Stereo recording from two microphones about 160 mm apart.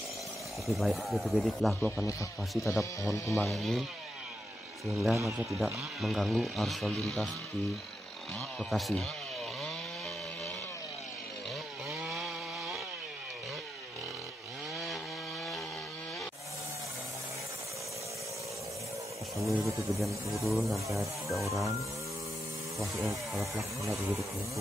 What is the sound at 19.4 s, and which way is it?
Speech, 20° right (ahead or behind).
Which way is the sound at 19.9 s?
Centre (ahead or behind).